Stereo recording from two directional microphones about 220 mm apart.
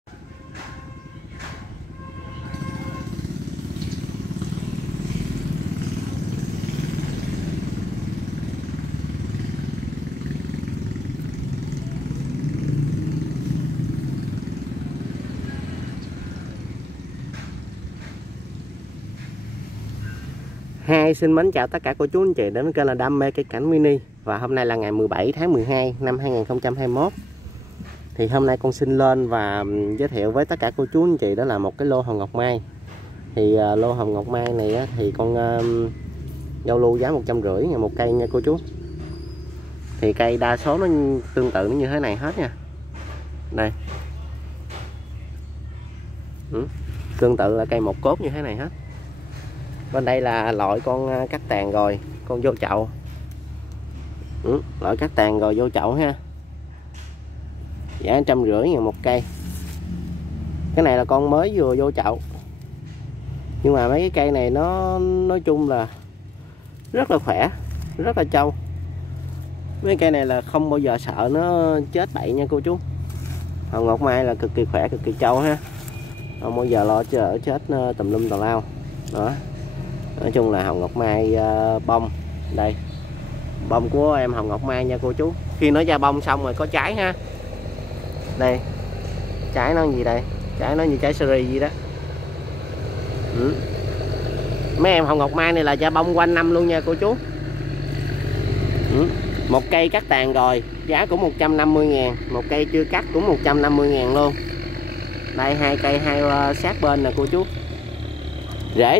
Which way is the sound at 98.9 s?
25° left (ahead or behind).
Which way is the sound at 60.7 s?
15° left (ahead or behind).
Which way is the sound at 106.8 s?
20° left (ahead or behind).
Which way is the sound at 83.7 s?
5° left (ahead or behind).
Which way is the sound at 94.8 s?
5° left (ahead or behind).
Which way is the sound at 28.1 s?
15° right (ahead or behind).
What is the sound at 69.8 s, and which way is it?
Speech, 25° left (ahead or behind).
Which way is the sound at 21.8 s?
10° right (ahead or behind).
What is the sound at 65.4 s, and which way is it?
Speech, 20° left (ahead or behind).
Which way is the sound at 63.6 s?
15° left (ahead or behind).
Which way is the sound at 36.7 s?
15° right (ahead or behind).